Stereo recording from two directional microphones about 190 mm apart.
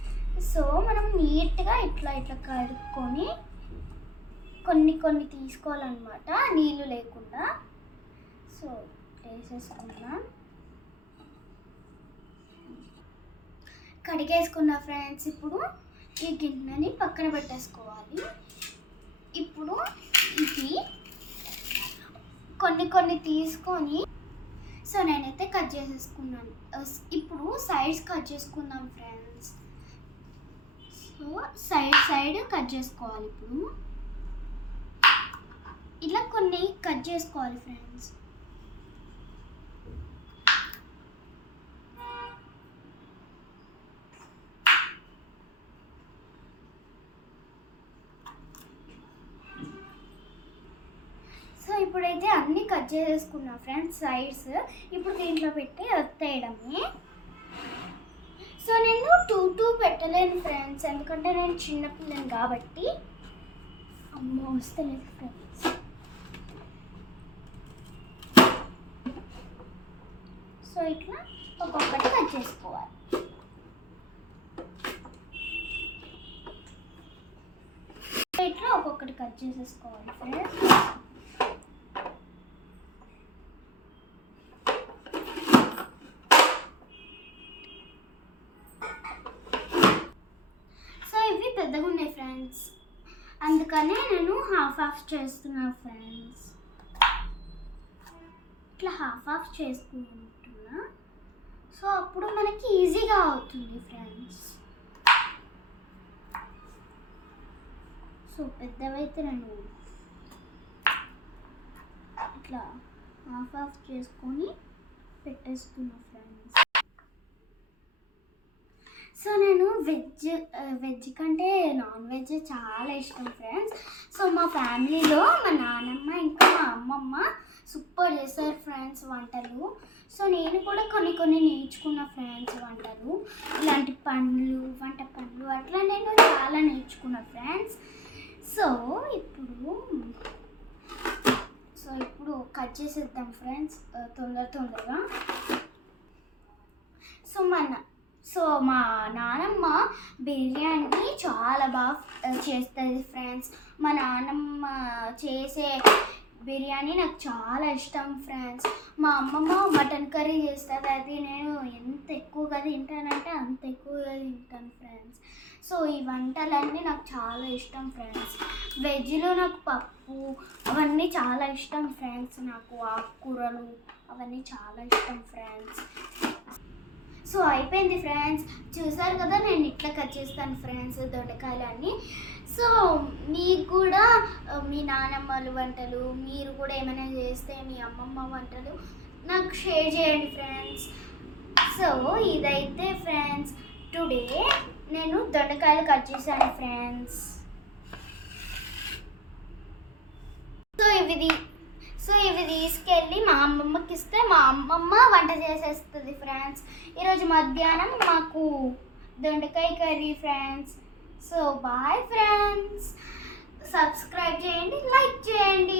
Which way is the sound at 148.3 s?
10° right (ahead or behind).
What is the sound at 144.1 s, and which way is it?
A woman's voice, 15° right (ahead or behind).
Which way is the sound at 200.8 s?
45° right (ahead or behind).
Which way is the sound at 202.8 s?
35° right (ahead or behind).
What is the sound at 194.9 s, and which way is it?
Child singing, 10° right (ahead or behind).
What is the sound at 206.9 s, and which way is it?
Child singing, 10° right (ahead or behind).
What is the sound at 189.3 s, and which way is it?
A child's voice, 15° right (ahead or behind).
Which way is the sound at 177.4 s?
15° right (ahead or behind).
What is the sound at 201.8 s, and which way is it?
Child singing, 45° right (ahead or behind).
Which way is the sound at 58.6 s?
20° right (ahead or behind).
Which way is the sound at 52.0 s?
10° right (ahead or behind).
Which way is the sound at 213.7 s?
10° right (ahead or behind).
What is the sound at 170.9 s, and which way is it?
A child's voice, 10° right (ahead or behind).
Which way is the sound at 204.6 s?
20° right (ahead or behind).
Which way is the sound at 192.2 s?
10° right (ahead or behind).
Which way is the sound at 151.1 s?
15° right (ahead or behind).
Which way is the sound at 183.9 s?
20° right (ahead or behind).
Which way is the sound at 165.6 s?
10° right (ahead or behind).